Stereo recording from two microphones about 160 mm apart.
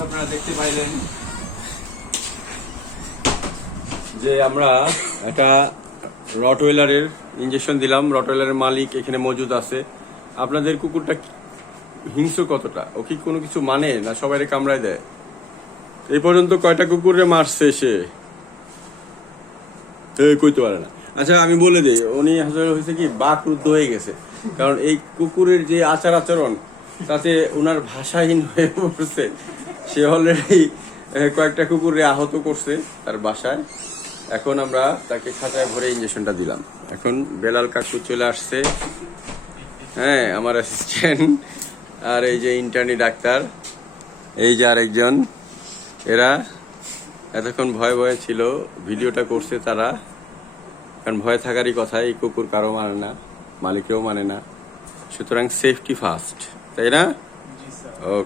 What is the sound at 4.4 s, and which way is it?
Speech, 40° right (ahead or behind).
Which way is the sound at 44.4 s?
30° right (ahead or behind).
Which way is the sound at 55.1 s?
5° left (ahead or behind).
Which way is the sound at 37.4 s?
15° right (ahead or behind).